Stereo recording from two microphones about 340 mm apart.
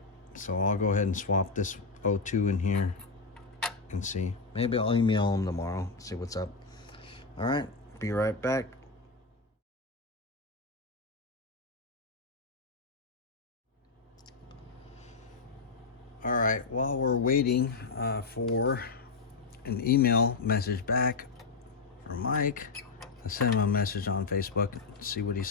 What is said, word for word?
So I'll go ahead and swap this O two in here and see. Maybe I'll email him tomorrow, see what's up. All right, be right back. All right, while we're waiting uh, for an email message back from Mike, I sent him a message on Facebook and see what he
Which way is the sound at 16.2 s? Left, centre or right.
Left.